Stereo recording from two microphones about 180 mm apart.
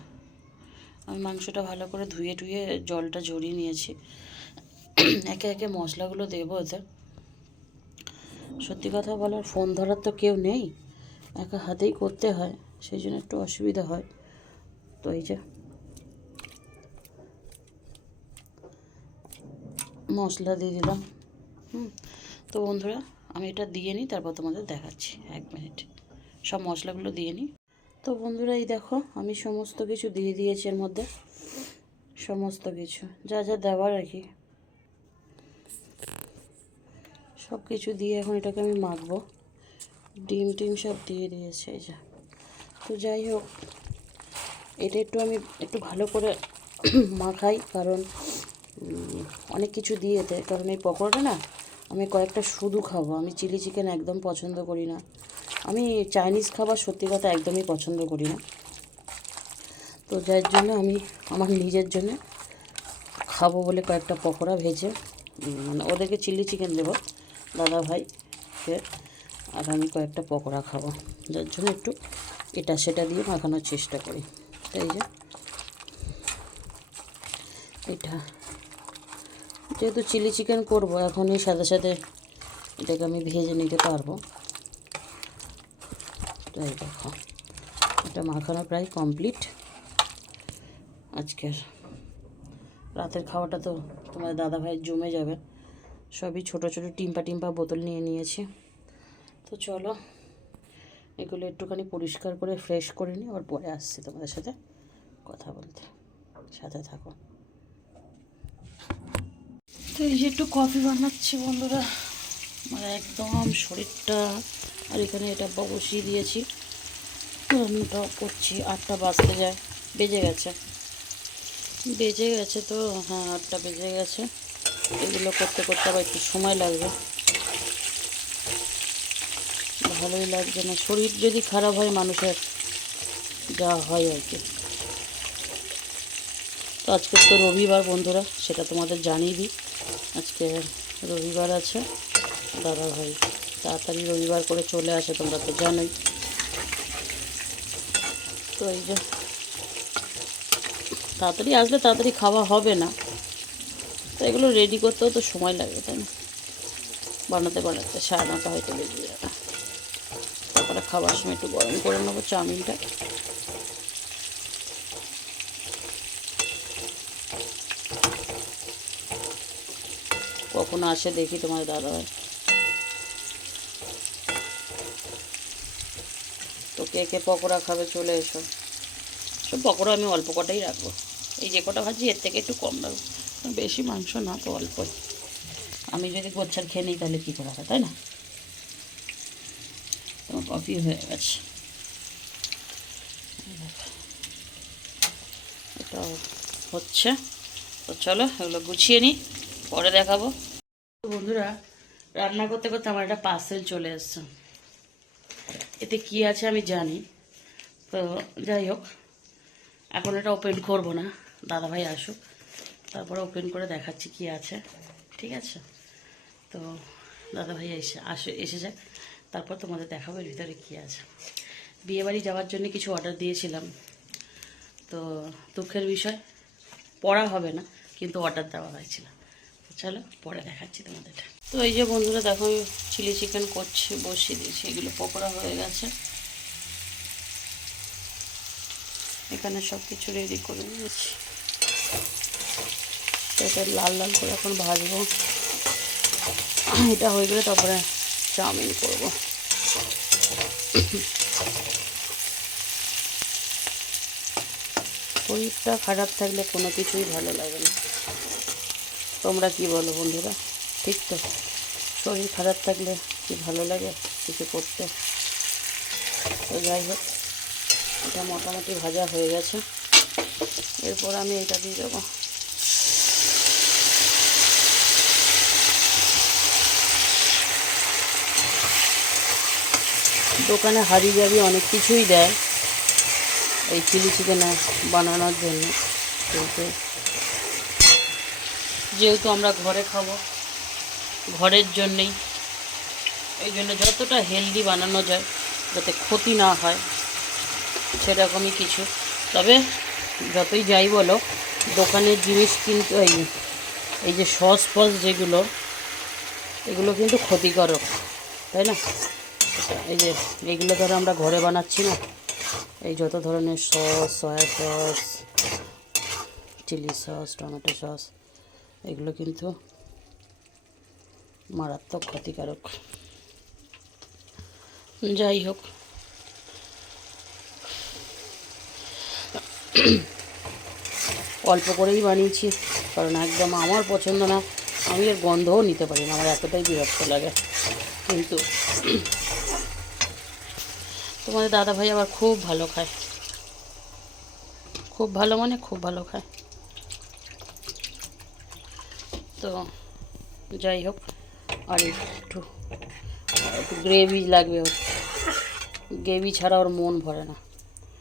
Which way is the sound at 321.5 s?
25° left (ahead or behind).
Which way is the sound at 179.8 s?
10° left (ahead or behind).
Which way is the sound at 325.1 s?
5° right (ahead or behind).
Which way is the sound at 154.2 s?
25° left (ahead or behind).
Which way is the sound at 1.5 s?
Centre (ahead or behind).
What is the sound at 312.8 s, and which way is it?
Speech, 10° left (ahead or behind).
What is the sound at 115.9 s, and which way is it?
Frying, 25° left (ahead or behind).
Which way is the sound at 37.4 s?
10° left (ahead or behind).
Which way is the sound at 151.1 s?
25° left (ahead or behind).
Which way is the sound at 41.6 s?
15° left (ahead or behind).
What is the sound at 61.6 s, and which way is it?
Speech, 65° left (ahead or behind).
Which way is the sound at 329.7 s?
40° left (ahead or behind).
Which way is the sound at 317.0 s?
10° left (ahead or behind).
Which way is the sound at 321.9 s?
10° left (ahead or behind).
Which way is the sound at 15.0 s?
15° left (ahead or behind).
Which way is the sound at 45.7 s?
10° left (ahead or behind).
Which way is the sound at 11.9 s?
25° left (ahead or behind).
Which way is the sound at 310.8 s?
15° left (ahead or behind).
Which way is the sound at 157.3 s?
25° left (ahead or behind).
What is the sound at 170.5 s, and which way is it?
Frying, 25° left (ahead or behind).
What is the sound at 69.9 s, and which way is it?
Speech, 15° left (ahead or behind).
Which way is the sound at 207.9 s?
10° right (ahead or behind).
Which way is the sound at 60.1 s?
20° left (ahead or behind).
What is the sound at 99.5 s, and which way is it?
Speech, 5° left (ahead or behind).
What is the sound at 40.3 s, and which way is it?
Speech, 40° left (ahead or behind).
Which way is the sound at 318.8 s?
20° left (ahead or behind).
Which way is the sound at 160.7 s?
20° left (ahead or behind).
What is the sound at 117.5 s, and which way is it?
Frying, 20° left (ahead or behind).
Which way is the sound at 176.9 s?
15° left (ahead or behind).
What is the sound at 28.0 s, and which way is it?
A woman's voice, 15° left (ahead or behind).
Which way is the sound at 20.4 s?
35° left (ahead or behind).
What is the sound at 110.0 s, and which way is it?
Speech, 5° right (ahead or behind).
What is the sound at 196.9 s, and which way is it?
Speech, centre (ahead or behind).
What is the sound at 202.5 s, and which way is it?
A woman's voice, 10° right (ahead or behind).